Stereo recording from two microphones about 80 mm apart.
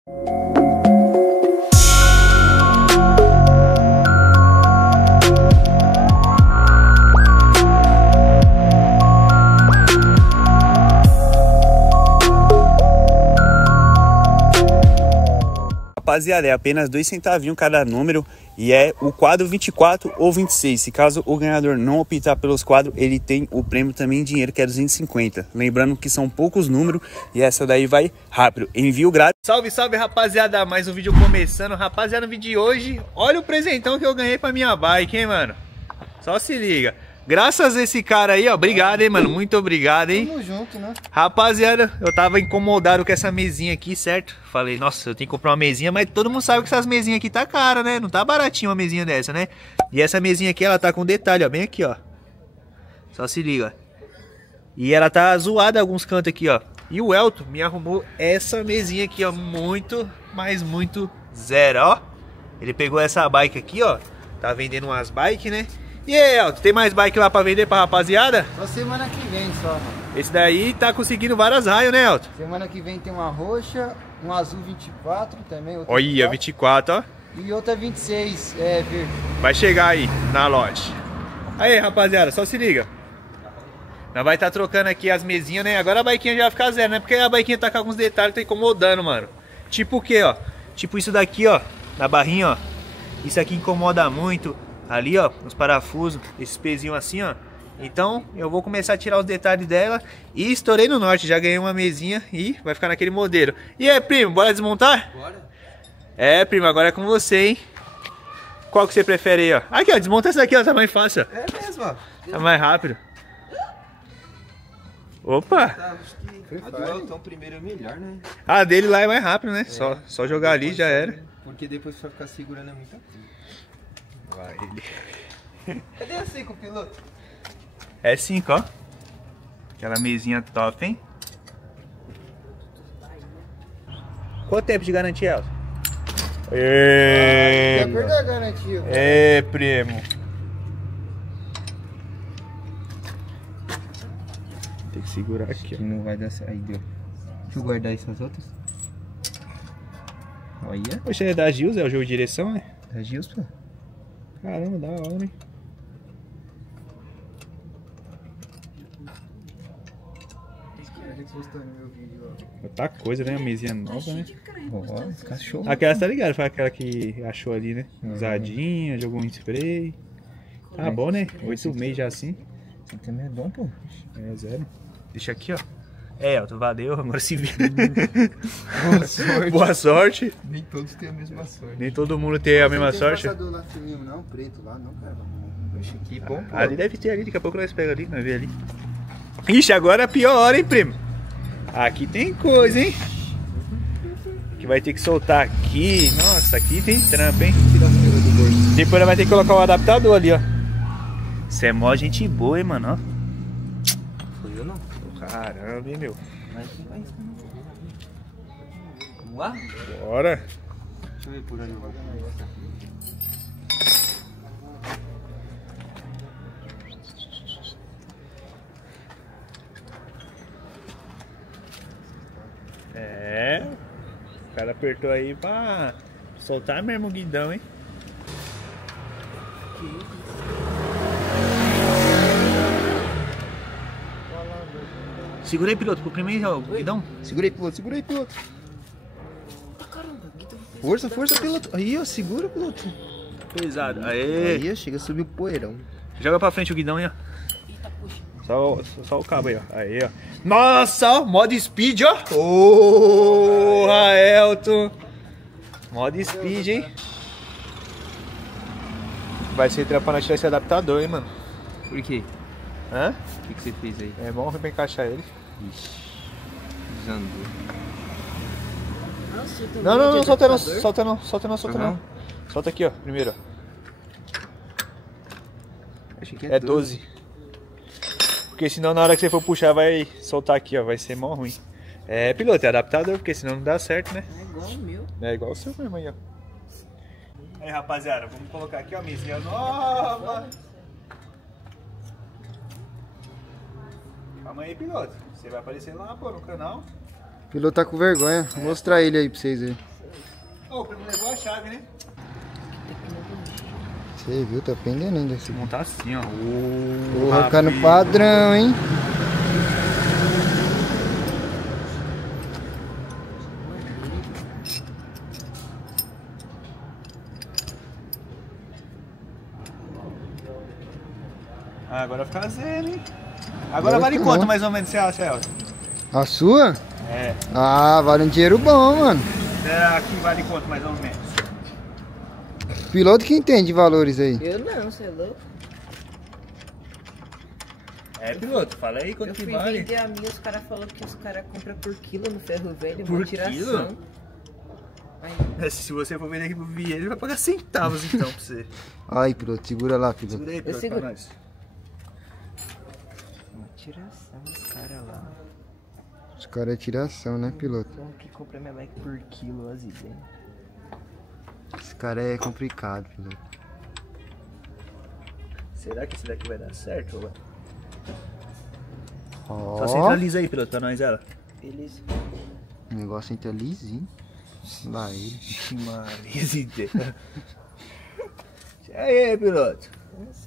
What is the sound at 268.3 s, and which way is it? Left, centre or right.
Vehicle, left.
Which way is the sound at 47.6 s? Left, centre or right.
Centre.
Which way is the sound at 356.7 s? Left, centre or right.
Centre.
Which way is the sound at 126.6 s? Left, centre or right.
Centre.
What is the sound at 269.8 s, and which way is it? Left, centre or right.
Speech, centre.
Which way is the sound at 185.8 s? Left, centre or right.
Centre.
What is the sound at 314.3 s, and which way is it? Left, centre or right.
Mechanisms, centre.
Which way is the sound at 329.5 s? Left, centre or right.
Left.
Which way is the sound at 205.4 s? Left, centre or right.
Centre.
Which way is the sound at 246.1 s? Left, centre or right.
Centre.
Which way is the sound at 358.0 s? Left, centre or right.
Centre.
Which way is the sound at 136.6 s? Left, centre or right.
Centre.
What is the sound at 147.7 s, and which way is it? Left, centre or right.
Speech, left.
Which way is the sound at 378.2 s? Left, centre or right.
Centre.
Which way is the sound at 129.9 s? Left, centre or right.
Centre.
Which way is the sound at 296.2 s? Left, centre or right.
Centre.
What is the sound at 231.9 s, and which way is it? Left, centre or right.
Vehicle, left.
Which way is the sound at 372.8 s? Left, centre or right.
Centre.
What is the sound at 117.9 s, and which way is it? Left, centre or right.
Speech, centre.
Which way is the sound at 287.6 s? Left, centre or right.
Centre.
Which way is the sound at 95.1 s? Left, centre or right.
Centre.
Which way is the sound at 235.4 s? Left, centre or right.
Centre.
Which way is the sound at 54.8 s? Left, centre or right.
Centre.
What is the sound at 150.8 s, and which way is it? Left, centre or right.
Speech, centre.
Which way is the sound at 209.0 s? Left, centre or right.
Centre.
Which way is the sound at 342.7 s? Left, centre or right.
Left.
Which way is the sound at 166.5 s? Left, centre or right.
Centre.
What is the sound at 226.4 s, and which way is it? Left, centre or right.
Speech, left.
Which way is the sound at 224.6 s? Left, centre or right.
Left.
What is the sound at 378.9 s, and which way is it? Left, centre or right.
Rub, centre.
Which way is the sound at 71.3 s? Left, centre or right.
Centre.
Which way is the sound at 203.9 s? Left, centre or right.
Centre.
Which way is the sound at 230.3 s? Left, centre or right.
Right.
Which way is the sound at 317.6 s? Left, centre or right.
Centre.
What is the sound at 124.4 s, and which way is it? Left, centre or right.
Speech, centre.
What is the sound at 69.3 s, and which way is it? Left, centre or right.
Speech, centre.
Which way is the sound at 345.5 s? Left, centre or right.
Centre.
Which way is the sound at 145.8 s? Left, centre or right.
Centre.